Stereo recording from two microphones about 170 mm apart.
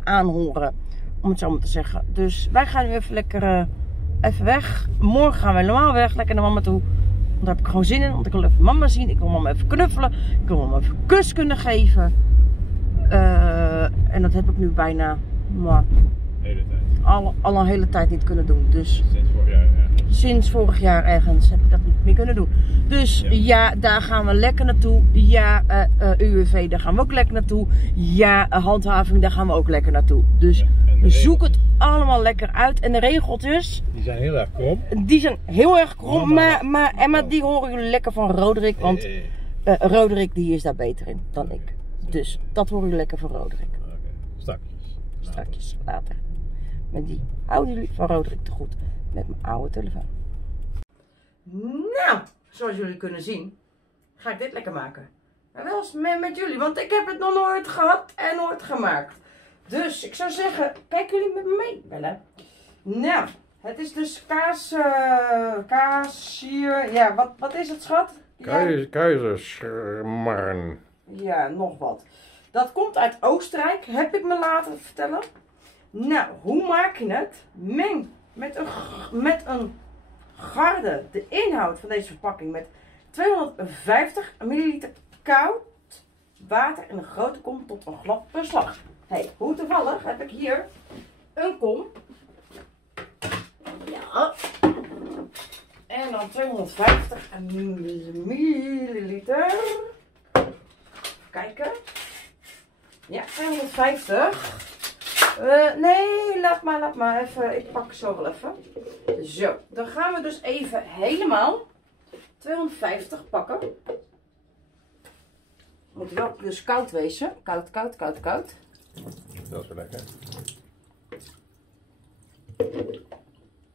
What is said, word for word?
aanhoren. Om het zo maar te zeggen. Dus wij gaan nu even lekker uh, even weg. Morgen gaan we normaal weg. Lekker naar mama toe. Want daar heb ik gewoon zin in. Want ik wil even mama zien. Ik wil mama even knuffelen. Ik wil mama even een kus kunnen geven. Uh, en dat heb ik nu bijna maar, hele tijd. Al, al een hele tijd niet kunnen doen. Dus sinds vorig jaar ergens. Sinds vorig jaar ergens heb ik dat niet meer kunnen doen. Dus ja, ja daar gaan we lekker naartoe. Ja, uh, uh, U W V, daar gaan we ook lekker naartoe. Ja, uh, handhaving, daar gaan we ook lekker naartoe. Dus ja, zoek het allemaal lekker uit. En de regeltjes, die zijn heel erg krom. Die zijn heel erg krom. Oh, maar, maar, maar, maar die horen jullie lekker van Roderick. Want uh, Roderick die is daar beter in dan okay. ik. Dus dat horen jullie lekker van Roderick. Oké, okay. Strakjes. Strakjes, later. Met die houden jullie van Roderick te goed. Met mijn oude telefoon. Nou, zoals jullie kunnen zien, ga ik dit lekker maken. Maar wel eens met, met jullie, want ik heb het nog nooit gehad en nooit gemaakt. Dus ik zou zeggen, kijken jullie met me mee, bellen. Nou, het is dus kaas, uh, kaas hier. Ja, wat, wat is het, schat? Ja. Keizersmarren. Ja, nog wat. Dat komt uit Oostenrijk, heb ik me laten vertellen. Nou, hoe maak je het? Meng met een, met een garde de inhoud van deze verpakking met tweehonderdvijftig milliliter koud water in een grote kom tot een glad beslag. Hey, hoe toevallig heb ik hier een kom. Ja. En dan tweehonderdvijftig milliliter. Kijken. Ja, tweehonderdvijftig. Uh, nee, laat maar, laat maar even. Ik pak zo wel even. Zo, dan gaan we dus even helemaal tweehonderdvijftig pakken. Moet wel dus koud wezen. Koud, koud, koud, koud. Dat is wel lekker.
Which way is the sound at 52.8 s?
20° left (ahead or behind).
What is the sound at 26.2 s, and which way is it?
Speech, 25° right (ahead or behind).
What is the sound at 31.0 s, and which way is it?
Speech, 5° left (ahead or behind).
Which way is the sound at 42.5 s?
Centre (ahead or behind).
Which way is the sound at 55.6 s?
15° left (ahead or behind).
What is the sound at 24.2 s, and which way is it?
Speech, 10° left (ahead or behind).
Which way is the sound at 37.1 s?
Centre (ahead or behind).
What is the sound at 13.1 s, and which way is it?
Speech, 5° left (ahead or behind).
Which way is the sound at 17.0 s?
10° left (ahead or behind).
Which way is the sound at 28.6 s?
10° left (ahead or behind).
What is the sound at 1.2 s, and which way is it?
Speech, 10° left (ahead or behind).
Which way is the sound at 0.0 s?
5° left (ahead or behind).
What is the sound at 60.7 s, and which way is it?
Speech, 30° left (ahead or behind).